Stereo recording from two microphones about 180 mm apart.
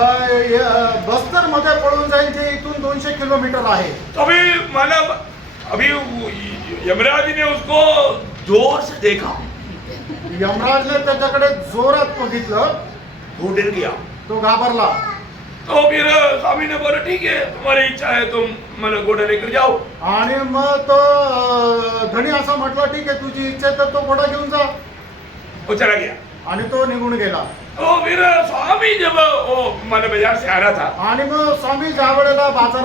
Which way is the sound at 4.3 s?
Centre (ahead or behind).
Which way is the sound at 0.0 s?
15° right (ahead or behind).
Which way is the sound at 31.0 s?
15° right (ahead or behind).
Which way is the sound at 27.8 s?
Centre (ahead or behind).